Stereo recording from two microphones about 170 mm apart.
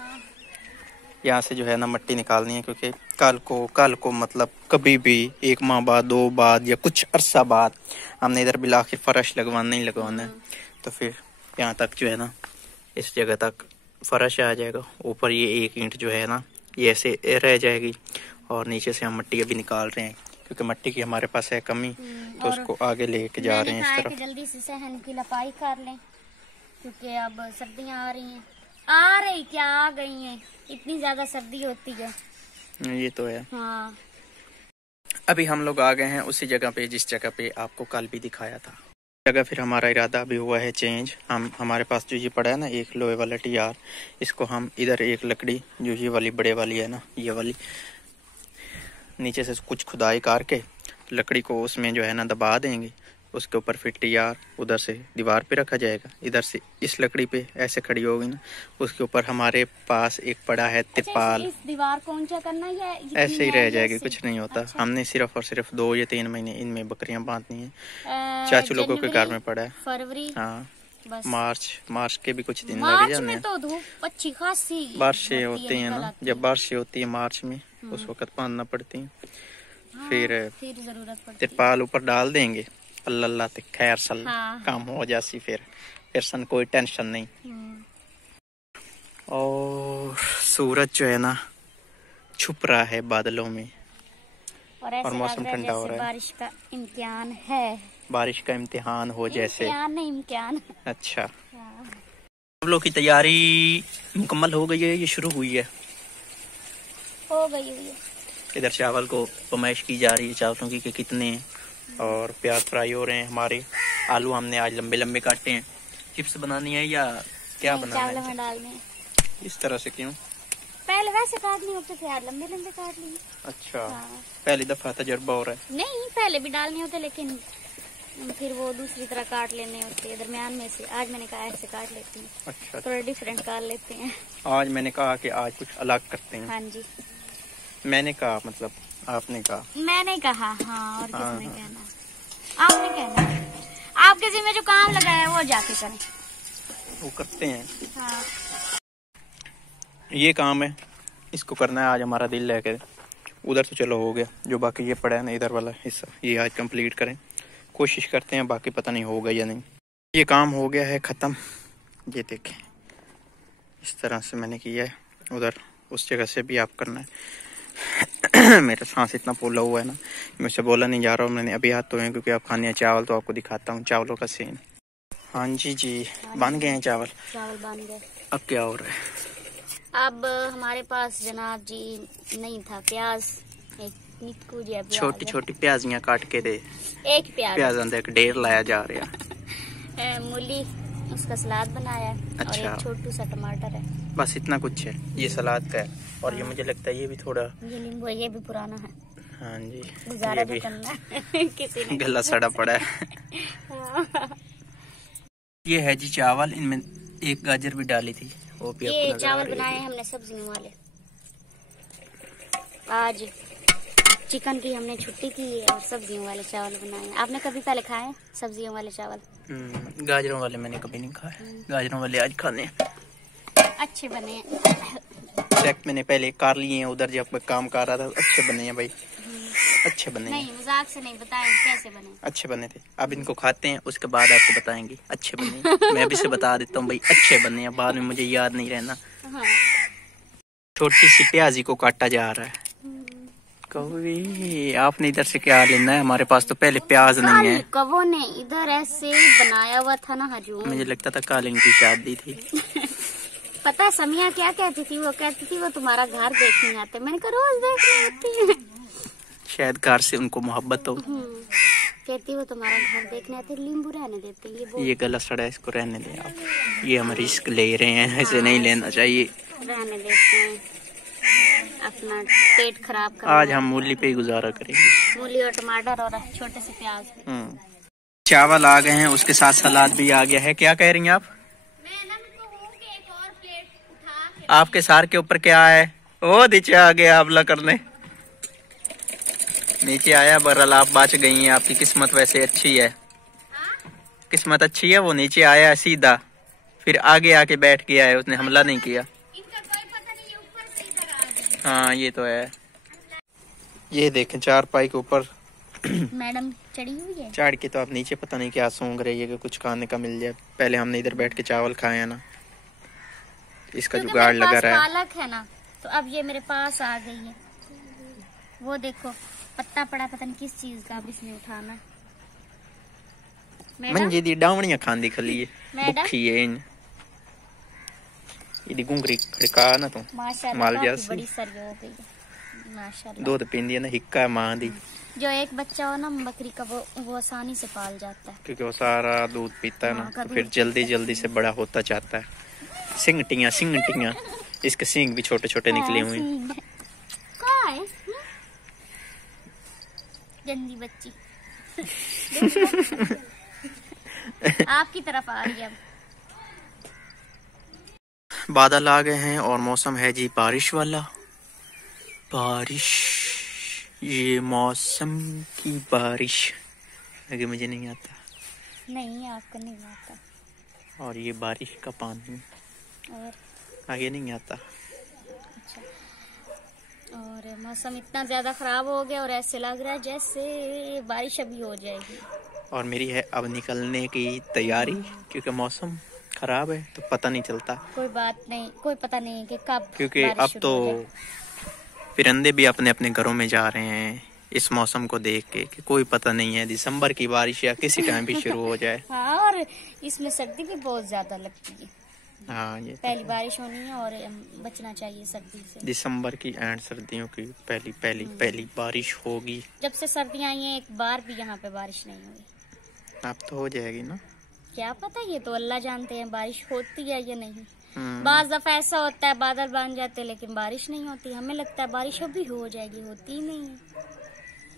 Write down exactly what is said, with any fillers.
यहाँ से जो है ना मट्टी निकालनी है, क्योंकि कल को कल को मतलब कभी भी एक माह बाद, दो बाद या कुछ अरसा बाद हमने इधर बिल आखिर फर्श लगवाना नहीं लगवाना है, तो फिर यहाँ तक जो है ना इस जगह तक फर्श आ जाएगा। ऊपर ये एक ईंट जो है ना ये ऐसे रह जाएगी, और नीचे से हम मट्टी अभी निकाल रहे हैं क्योंकि मट्टी की हमारे पास है कमी, तो उसको आगे लेके जा रहे हैं इस तरफ। जल्दी से सहन की लपाई कर लें क्योंकि अब सर्दियाँ आ रही हैं, आ रही क्या आ गई हैं, इतनी ज्यादा सर्दी होती है। ये तो है। हाँ। अभी हम लोग आ गए हैं उसी जगह पे जिस जगह पे आपको कल भी दिखाया था। जगह फिर हमारा इरादा भी हुआ है चेंज। हम हमारे पास जो ये पड़ा है ना एक लोहे वाला टीआर, इसको हम इधर एक लकड़ी जो ये वाली बड़े वाली है ना, ये वाली नीचे से कुछ खुदाई करके लकड़ी को उसमें जो है ना दबा देंगे, उसके ऊपर फिर टीआर उधर से दीवार पे रखा जाएगा, इधर से इस लकड़ी पे ऐसे खड़ी होगी ना, उसके ऊपर हमारे पास एक पड़ा है तिरपाल। इस दीवार को ऊंचा करना है, ऐसे ही रह जाएगी, कुछ नहीं होता। अच्छा। हमने सिर्फ और सिर्फ दो या तीन महीने इनमें बकरियां बांधनी है, चाचू लोगों के घर में पड़ा है। फरवरी, हाँ मार्च मार्च के भी कुछ दिन लग जाते हैं, तो धूप अच्छी खासी बारिशें होती है ना, जब बारिशें होती है मार्च में उस वक्त बांधना पड़ती है। फिर तिरपाल ऊपर डाल देंगे, अल्लाह अल्लाह ते खैर सल हाँ। काम हो जासी, फिर फिर सन कोई टेंशन नहीं। और सूरज जो है ना छुप रहा है बादलों में, और, और मौसम ठंडा हो रहा है। बारिश का इम्तिहान है, बारिश का इम्तिहान हो जैसे। इम्तिहान नहीं इम्तिहान। अच्छा, सब लोग की तैयारी मुकम्मल हो गई है, ये शुरू हुई है, हो गई है। इधर चावल को पमाइश की जा रही है, चावलों की कि कितने हैं, और प्याज फ्राई हो रहे हैं हमारे। आलू हमने आज लंबे लंबे काटे हैं। चिप्स बनानी है या क्या बनाना है? चावल में डालने हैं। इस तरह से क्यों? पहले वैसे काटनी होते थे, आज लंबे लंबे काट लिए। अच्छा। हाँ। पहली दफा तजुर्बा हो रहा है? नहीं, पहले भी डालने होते लेकिन फिर वो दूसरी तरह काट लेने होते हैं दरमियान में से। आज मैंने कहा ऐसे काट लेते हैं। अच्छा। थोड़ा डिफरेंट काट लेते हैं। आज मैंने कहा कि आज कुछ अलग करते हैं। हाँ जी। मैंने कहा मतलब आपने कहा? मैंने कहा। हाँ, और किसने कहना? आपने कहना। आपके जिम्मे जो काम लगा है वो जाके करें, वो करते हैं। हाँ। ये काम है, इसको करना है आज हमारा दिल लेकर। उधर तो चलो हो गया, जो बाकी ये पड़ा है ना इधर वाला हिस्सा, ये आज कंप्लीट करें, कोशिश करते हैं, बाकी पता नहीं होगा या नहीं। ये काम हो गया है ख़त्म। ये देखें इस तरह से मैंने किया है, उधर उस जगह से भी आप करना है। मेरा सांस इतना फूला हुआ है ना, मुझसे बोला नहीं जा रहा हूँ। मैंने अभी हाथ धोए हैं क्योंकि आप खाने हैं चावल, तो आपको दिखाता हूँ चावलों का सीन। हाँ जी जी, बन गए हैं चावल। चावल बन गए। अब क्या हो रहा है? अब हमारे पास जनाब जी नहीं था प्याज, एक छोटी छोटी प्याजियां काट के दे, एक प्याज प्याज अंदर एक ढेर लाया जा रहा। मूली, उसका सलाद बनाया। अच्छा। और एक छोटू सा टमाटर है, बस इतना कुछ है। ये सलाद का है, और ये मुझे लगता है ये भी थोड़ा, ये नींबू है, ये भी पुराना है। हाँ जी, गुजारा भी करना किसी ने, गला सड़ा पड़ा है। ये है जी चावल, इनमें एक गाजर भी डाली थी, वो भी ये चावल बनाए हमने सब्जियों वाले। आज चिकन की हमने छुट्टी की और सब्जियों वाले चावल बनाए। आपने कभी पहले खाए सब्जियों वाले चावल? गाजरों वाले मैंने कभी नहीं खाए, गाजरों वाले आज खाने। अच्छे बने चेक मैंने पहले कर लिए हैं उधर जब काम कर रहा था। अच्छे बने हैं भाई, अच्छे बने नहीं, मजाक से नहीं बताएं कैसे बने। अच्छे बने थे। अब इनको खाते हैं उसके बाद आपको बताएंगे अच्छे बने। मैं अभी से बता देता हूँ भाई अच्छे बने हैं, बाद में मुझे याद नहीं रहना। हाँ। छोटी सी प्याजी को काटा जा रहा है। कभी आपने इधर से क्या लेना है? हमारे पास तो पहले प्याज नहीं है। कबो ने इधर ऐसे बनाया हुआ था ना हजूम, मुझे लगता था कालिंग की शादी थी। पता है समिया क्या कहती थी? वो कहती थी वो तुम्हारा घर देखने आते। मैंने कहा रोज देखने आती है। शायद घर से उनको मोहब्बत हो। कहती वो तुम्हारा घर देखने आते, नींबू रहने देते। ये ये गला सड़ा है, इसको रहने दे आप। ये हम रिस्क ले रहे हैं, ऐसे नहीं लेना चाहिए। रहने देते हैं, अपना पेट खराब कर। आज हम मूली पे ही गुजारा करेंगे। मूली और टमाटर और छोटे से प्याज। चावल आ गए हैं, उसके साथ सलाद भी आ गया है। क्या कह रही हैं आप? आपके सार के ऊपर क्या है? ओ नीचे आ गया हमला करने, नीचे आया। बहरहाल आप बच गई हैं, आपकी किस्मत वैसे अच्छी है। किस्मत अच्छी है, वो नीचे आया सीधा, फिर आगे आके बैठ गया है, उसने हमला नहीं किया। हाँ ये तो है। ये देखें चारपाई के ऊपर मैडम चढ़ी हुई है। चढ़ के तो आप नीचे पता नहीं क्या सूंघ रही है कि कुछ खाने का मिल जाए। पहले हमने इधर बैठ के चावल खाए हैं ना, इसका जुगाड़ लगा रहा है। पालक है ना, तो अब ये मेरे पास आ गई है। वो देखो पत्ता पड़ा, पता नहीं किस चीज का, अब इसमें उठाना। मंजी दी डावणियां खांदी खली है, भूखी है। ये गुंगरी खड़का ना तो माशाल्लाह बड़ी सर्वे हो गई है माशाल्लाह। दूध पींदी है ना, हिक्का मां दी। जो एक बच्चा हो ना बकरी का, वो वो आसानी से पाल जाता है, क्योंकि वो सारा दूध पीता है ना, तो फिर जल्दी जल्दी से बड़ा होता जाता है। सिंगटियां सिंगटियां, इसके सींग भी छोटे छोटे निकले हुए हैं। गंदी बच्ची आपकी तरफ आ रही है। बादल आ गए हैं और मौसम है जी बारिश वाला। बारिश, ये मौसम की बारिश। आगे मुझे नहीं आता। नहीं आपको नहीं आता। और ये बारिश का पानी और आगे नहीं आता। अच्छा। और मौसम इतना ज्यादा खराब हो गया और ऐसे लग रहा है जैसे बारिश अभी हो जाएगी। और मेरी है अब निकलने की तैयारी, क्योंकि मौसम खराब है तो पता नहीं चलता। कोई बात नहीं, कोई पता नहीं कि कब, क्योंकि अब तो परिंदे भी अपने अपने घरों में जा रहे हैं इस मौसम को देख के, कि कोई पता नहीं है दिसंबर की बारिश या किसी टाइम भी शुरू हो जाए। हाँ, और इसमें सर्दी भी बहुत ज्यादा लगती है। हाँ, ये पहली बारिश होनी है और बचना चाहिए सर्दी से। दिसंबर की एंड सर्दियों की पहली पहली पहली बारिश होगी। जब से सर्दियाँ आई हैं एक बार भी यहाँ पे बारिश नहीं हुई। अब तो हो जाएगी ना, क्या पता, ये तो अल्लाह जानते हैं बारिश होती है या नहीं। बाज़ दफा ऐसा होता है बादल बन जाते लेकिन बारिश नहीं होती, हमें लगता है बारिश अभी हो जाएगी, होती ही नहीं है।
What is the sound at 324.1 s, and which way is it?
Speech, 5° right (ahead or behind).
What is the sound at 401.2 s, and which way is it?
A woman's voice, 45° right (ahead or behind).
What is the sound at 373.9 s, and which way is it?
Speech, centre (ahead or behind).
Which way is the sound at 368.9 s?
40° right (ahead or behind).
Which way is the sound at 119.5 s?
Centre (ahead or behind).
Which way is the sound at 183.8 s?
35° right (ahead or behind).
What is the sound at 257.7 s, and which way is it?
Speech, 55° right (ahead or behind).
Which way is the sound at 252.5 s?
30° right (ahead or behind).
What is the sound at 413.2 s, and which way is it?
Speech, centre (ahead or behind).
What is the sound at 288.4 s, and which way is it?
Sewing machine, 90° right.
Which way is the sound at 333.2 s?
10° right (ahead or behind).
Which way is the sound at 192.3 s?
Centre (ahead or behind).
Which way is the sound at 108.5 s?
Centre (ahead or behind).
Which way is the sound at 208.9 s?
35° left (ahead or behind).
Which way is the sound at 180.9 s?
Centre (ahead or behind).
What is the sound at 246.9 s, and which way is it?
Speech, 10° left (ahead or behind).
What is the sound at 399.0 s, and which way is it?
A woman's voice, 45° right (ahead or behind).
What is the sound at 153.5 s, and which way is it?
Speech, 10° right (ahead or behind).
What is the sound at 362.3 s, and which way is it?
Speech, 5° left (ahead or behind).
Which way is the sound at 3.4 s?
15° left (ahead or behind).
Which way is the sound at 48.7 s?
5° right (ahead or behind).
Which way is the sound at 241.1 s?
Centre (ahead or behind).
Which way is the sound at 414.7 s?
35° right (ahead or behind).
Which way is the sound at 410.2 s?
35° right (ahead or behind).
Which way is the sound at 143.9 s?
Centre (ahead or behind).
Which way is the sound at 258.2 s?
30° right (ahead or behind).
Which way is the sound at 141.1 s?
10° left (ahead or behind).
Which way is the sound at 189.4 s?
40° right (ahead or behind).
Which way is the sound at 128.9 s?
5° right (ahead or behind).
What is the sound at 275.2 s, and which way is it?
Speech, 5° left (ahead or behind).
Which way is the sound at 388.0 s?
40° right (ahead or behind).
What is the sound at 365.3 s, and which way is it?
Speech, 25° left (ahead or behind).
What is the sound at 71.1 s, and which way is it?
Speech, 5° right (ahead or behind).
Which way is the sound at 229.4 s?
5° right (ahead or behind).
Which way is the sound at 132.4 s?
Centre (ahead or behind).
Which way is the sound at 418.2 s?
35° right (ahead or behind).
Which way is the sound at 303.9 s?
Centre (ahead or behind).